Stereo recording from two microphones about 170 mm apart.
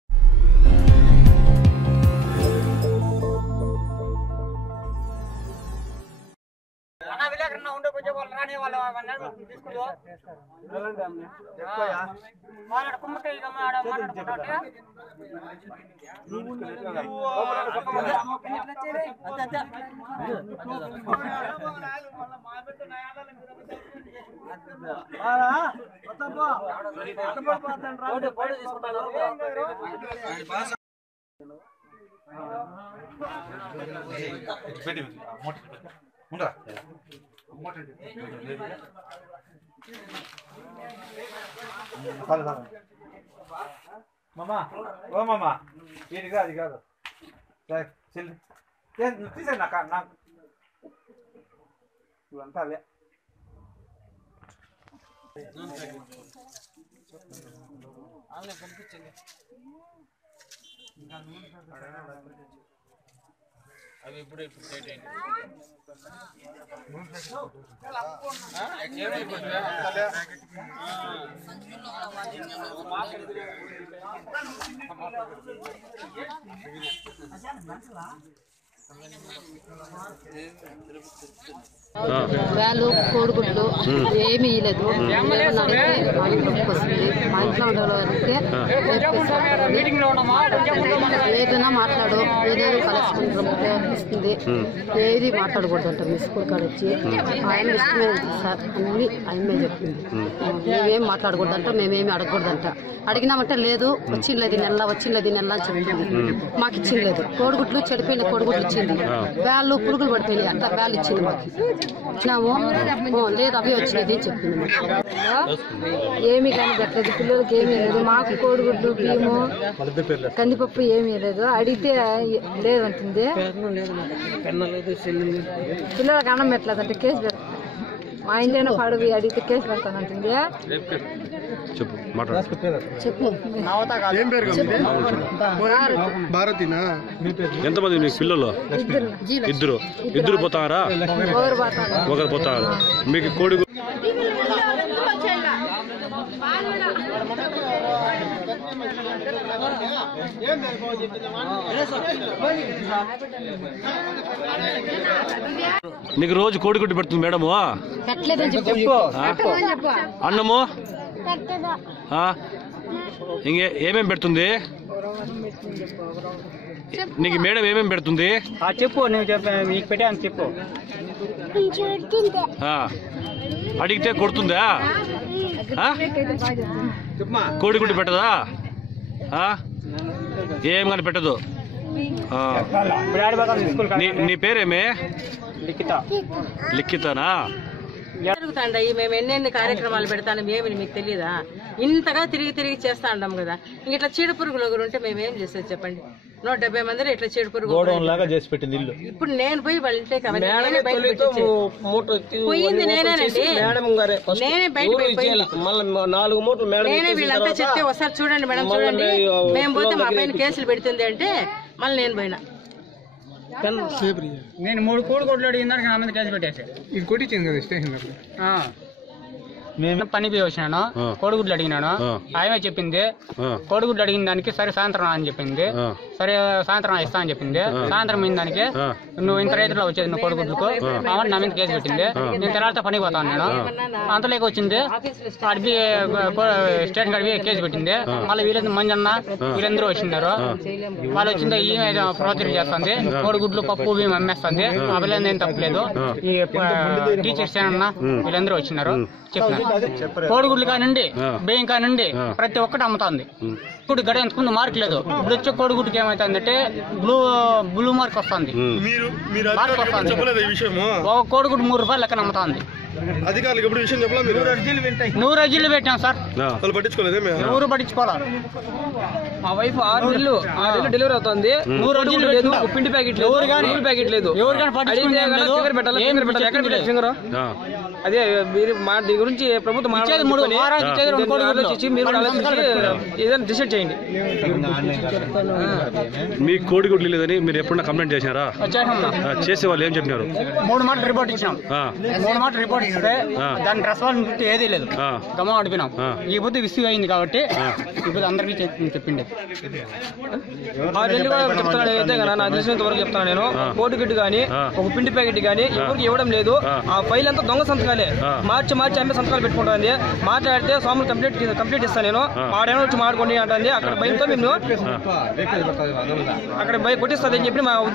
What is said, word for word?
Mama, oh mama, ini kan, ini kan, saya sini, ya nanti saya nak nak, bulan kali ya. Alih bentuk cengeng. अभी पूरे plate है हां actually कुछ है వాళ్ళు కోడుగుడ్లు ఏమీ లేదు ఏదైనా మాట్లాడు ఏదైనా కలుసుకుంటాం ఇస్తుంది ఏది మాట్లాడకూడదు అంట మీ స్కూల్ కాడ వచ్చి ఆయన ఇష్టమే సార్ అన్ని ఆయనే చెప్పింది మేమేం మాట్లాడకూడదంట మేమేమి అడగకూడదంట అడిగినామంటే లేదు వచ్చింది నెల వచ్చింది నెల అని చెప్పింది మాకు ఇచ్చింది లేదు కోడిగుడ్లు చెడిపోయిన కోడిగుడ్లు ఇచ్చింది బ్యాళ్ళు పురుగులు పడిపోయినాయి అంత బ్యాళ్ళు ఇచ్చింది మాకు ఇచ్చినాము లేదు అవి వచ్చినది చెప్పింది ఏమి కానీ పెట్టలేదు పిల్లలకి ఏమీ లేదు మాకు కోడిగుడ్లు బియ్యము కందిపప్పు ఏమీ లేదు అడిగితే లేదు అంటుంది పిల్లలకి అన్నం పెట్టలేదంటే కేసు పెడతా మా ఇంట్లోనే పడవి అడిగితే కేసు పెడతానంటుంది చెప్పు ఎంతమంది పిల్లలు ఇద్దరు ఇద్దరు పోతారా ఒకరు పోతారు మీకు కోడి నీకు రోజు కోడిగుడ్డు పెడుతుంది మేడము అన్నము ఇంకే ఏమేమి పెడుతుంది నీకు మేడం ఏమేమి పెడుతుంది చెప్పు నువ్వు నీకు పెట్టాను చెప్పు అడిగితే కొడుతుందా కోడిగుడ్డు పెట్టదా ఏం కానీ పెట్టదు నీ పేరేమే లిఖిత లిఖితనా జరుగుతాండయి మేము ఎన్నెన్ని కార్యక్రమాలు పెడతాను ఏమని మీకు తెలియదా ఇంతగా తిరిగి తిరిగి చేస్తా ఉంటాం కదా ఇట్లా చీడ పురుగులు ఉంటే మేమేం చేసేది చెప్పండి నూట డెబ్బై మంది ఇట్లా చీడ పురుగు ఇప్పుడు నేను పోయి వాళ్ళ ఇంటికి పోయింది నేనేనండి నేనే బయట నేనే వీళ్ళంతా చెప్తే ఒకసారి చూడండి మేడం చూడండి మేము పోతే మా పైన కేసులు పెడుతుంది అంటే మళ్ళీ నేను పోయినా నేను మూడు కోడి కోట్లు అడిగిన నా మీద కేసు పెట్టేసి ఇది కొట్టించింది కదా స్టేషన్ నేను పని పోయి వచ్చినాను కోడిగుడ్లు అడిగినాను ఆయమే చెప్పింది కోడిగుడ్లు అడిగిన దానికి సరే సాయంత్రం అని చెప్పింది సరే సాయంత్రం ఇస్తా అని చెప్పింది సాయంత్రం అయిన దానికి నువ్వు ఇంత రైతుల్లో వచ్చేది నువ్వు కోడిగుడ్లకు ఆమె నా మీద కేసు పెట్టింది నేను తర్వాత పనికి పోతాను నేను అంతలోకి వచ్చింది అడిగి స్టేషన్ అడిగి కేసు పెట్టింది మళ్ళీ వీళ్ళందరూ మంజన్న వీళ్ళందరూ వచ్చినారు వాళ్ళు వచ్చింది ఈమె ప్రొసీజర్ చేస్తుంది కోడిగుడ్లు పప్పు మేము అమ్మేస్తుంది ఆ పిల్లలు ఏం తప్పలేదు ఈ టీచర్స్ ఏమన్నా వీళ్ళందరూ వచ్చినారు చెప్పినారు కోడిగుడ్లు కానివ్వండి బియ్యం కానివ్వండి ప్రతి ఒక్కటి అమ్ముతుంది ఇప్పుడు గడేందుకు మార్క్ లేదు ఇప్పుడు వచ్చే కోడిగుడ్డుకి ఏమైతుందంటే బ్లూ బ్లూ మార్క్ వస్తుంది మార్క్ వస్తుంది ఒక కోడిగుడ్డు మూడు రూపాయలు లెక్కన అమ్ముతుంది నూరు అర్జీలు పెట్టాం సార్ నూరు పట్టించుకోవాలి మా వైఫ్ ఆరు నెలలు ఆరు నెలలు డెలివరీ అవుతుంది నూరు అర్జీలు లేదు పిండి ప్యాకెట్ లేదు ఎవరు కానీ ప్యాకెట్ లేదు ఎవరు కానీ పెట్టాలి అదే మీరు మా దీని గురించి ప్రభుత్వం ఏదైనా డిసైడ్ చేయండి మీ కోడిగుడ్లు లేదని మీరు ఎప్పుడన్నా కంప్లైంట్ చేసినారా చేసే వాళ్ళు ఏం చెప్పినారు మూడు మాటలు రిపోర్ట్ ఇచ్చినాం మూడు మాటలు రిపోర్ట్ ఇస్తే దాని రెస్పాన్సిబిలిటీ ఏదీ లేదు గమనం అడిపినాం ఈ బుద్ధి విసివ్ అయింది కాబట్టి ఇప్పుడు అందరికీ చెప్పిండే చెప్తున్నాను అయితే కదా నాకు తెలిసినంత వరకు చెప్తాను నేను కోడిగుడ్డు కానీ ఒక పిండి ప్యాకెట్ కానీ ఎవరికి ఇవ్వడం లేదు ఆ ఫైల్ అంతా దొంగ సంతకాలే మార్చి మార్చి అమ్మే సంతకాలు పెట్టుకుంటుంది మాట్లాడితే సోములు కంప్లీట్ కంప్లీట్ ఇస్తాను నేను ఆడేమో వచ్చి మాడుకోండి అంటే అక్కడ భయంతో మేము అక్కడ భయ కొట్టిస్తుంది అని చెప్పి మా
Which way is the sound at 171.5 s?
10° right (ahead or behind).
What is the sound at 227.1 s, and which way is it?
A man's voice, 5° right (ahead or behind).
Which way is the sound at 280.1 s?
25° left (ahead or behind).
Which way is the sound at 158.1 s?
35° left (ahead or behind).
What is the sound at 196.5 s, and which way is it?
A man's voice, 5° right (ahead or behind).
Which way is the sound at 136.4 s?
60° right (ahead or behind).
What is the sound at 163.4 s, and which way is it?
Speech, centre (ahead or behind).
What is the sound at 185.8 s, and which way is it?
A woman's voice, 10° right (ahead or behind).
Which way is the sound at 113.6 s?
15° right (ahead or behind).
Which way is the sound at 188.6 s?
10° right (ahead or behind).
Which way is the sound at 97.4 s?
15° right (ahead or behind).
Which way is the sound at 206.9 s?
5° right (ahead or behind).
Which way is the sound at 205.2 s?
30° left (ahead or behind).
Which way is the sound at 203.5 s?
20° left (ahead or behind).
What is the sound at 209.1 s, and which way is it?
A man's voice, 10° left (ahead or behind).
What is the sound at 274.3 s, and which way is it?
A man's voice, 35° left (ahead or behind).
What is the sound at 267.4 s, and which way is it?
Speech, 5° left (ahead or behind).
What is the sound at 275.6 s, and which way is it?
A man's voice, 5° right (ahead or behind).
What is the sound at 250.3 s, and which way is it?
A man's voice, 10° right (ahead or behind).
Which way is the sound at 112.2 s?
20° right (ahead or behind).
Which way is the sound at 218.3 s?
65° right (ahead or behind).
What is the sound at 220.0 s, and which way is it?
Speech, centre (ahead or behind).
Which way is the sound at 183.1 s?
15° right (ahead or behind).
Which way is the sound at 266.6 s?
35° right (ahead or behind).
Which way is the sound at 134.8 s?
55° left (ahead or behind).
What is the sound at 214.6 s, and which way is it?
A man's voice, 60° right (ahead or behind).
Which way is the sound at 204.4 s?
5° left (ahead or behind).